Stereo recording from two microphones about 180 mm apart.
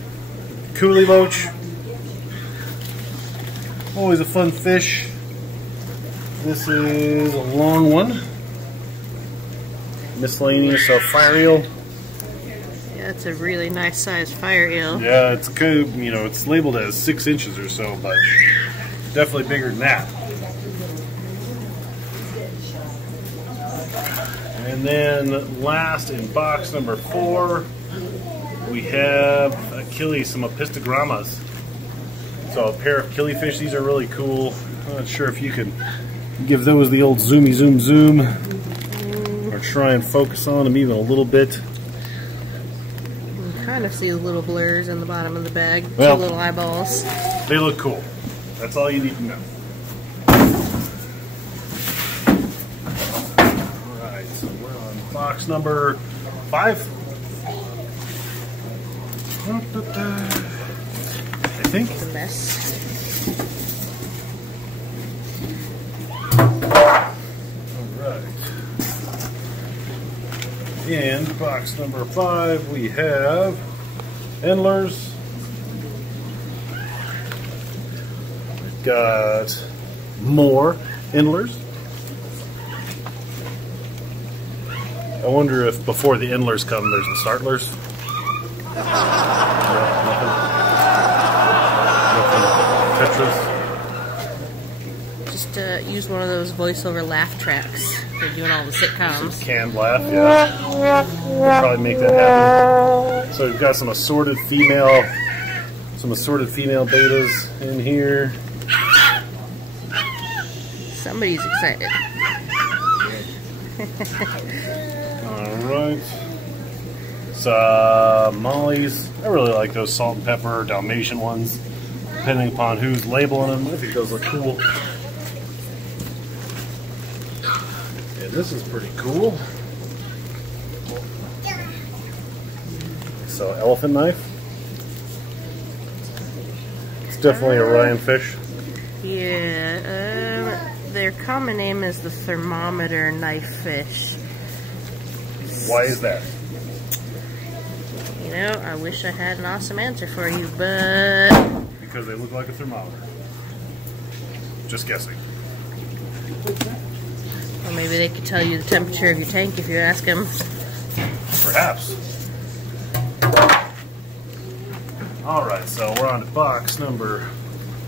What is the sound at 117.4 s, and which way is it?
Speech, 5° left (ahead or behind).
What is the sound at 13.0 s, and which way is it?
Speech, 5° right (ahead or behind).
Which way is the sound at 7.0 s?
Centre (ahead or behind).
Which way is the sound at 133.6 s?
20° left (ahead or behind).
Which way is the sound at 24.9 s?
5° left (ahead or behind).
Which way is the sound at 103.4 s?
20° left (ahead or behind).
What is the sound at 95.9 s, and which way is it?
Speech, 20° left (ahead or behind).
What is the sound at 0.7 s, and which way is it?
Speech, 15° left (ahead or behind).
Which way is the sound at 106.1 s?
15° left (ahead or behind).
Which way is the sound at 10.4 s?
20° left (ahead or behind).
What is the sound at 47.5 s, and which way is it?
Speech, 5° left (ahead or behind).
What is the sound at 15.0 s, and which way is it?
Speech, 10° left (ahead or behind).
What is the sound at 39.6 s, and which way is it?
Speech, 40° left (ahead or behind).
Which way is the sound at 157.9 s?
30° right (ahead or behind).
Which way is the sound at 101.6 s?
15° left (ahead or behind).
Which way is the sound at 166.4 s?
25° left (ahead or behind).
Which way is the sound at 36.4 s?
25° left (ahead or behind).